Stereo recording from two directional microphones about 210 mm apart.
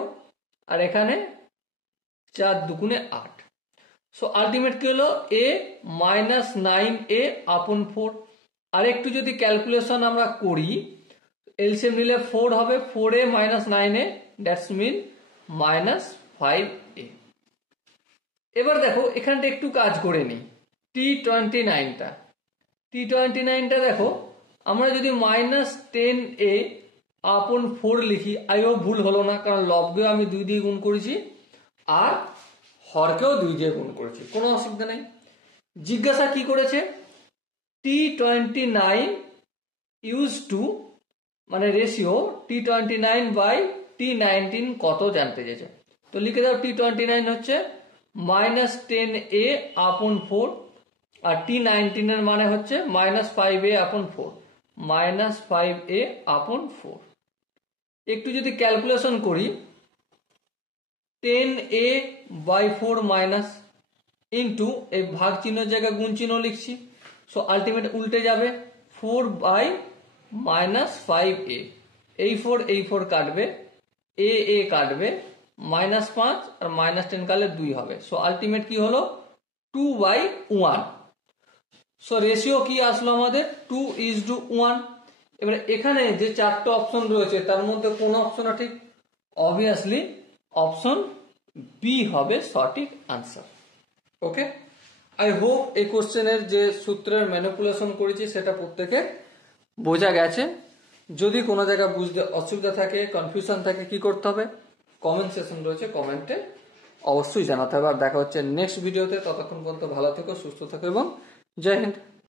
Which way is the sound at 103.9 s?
10° left (ahead or behind).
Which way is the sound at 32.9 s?
30° left (ahead or behind).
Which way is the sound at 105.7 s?
35° left (ahead or behind).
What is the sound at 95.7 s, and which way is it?
Speech, 25° left (ahead or behind).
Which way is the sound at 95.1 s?
45° left (ahead or behind).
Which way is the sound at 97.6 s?
40° left (ahead or behind).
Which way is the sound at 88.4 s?
50° left (ahead or behind).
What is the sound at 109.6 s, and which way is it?
A man's voice, 45° left (ahead or behind).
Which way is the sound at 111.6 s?
5° left (ahead or behind).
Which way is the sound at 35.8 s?
30° left (ahead or behind).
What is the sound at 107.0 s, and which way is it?
Speech, 15° left (ahead or behind).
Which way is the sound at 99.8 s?
5° left (ahead or behind).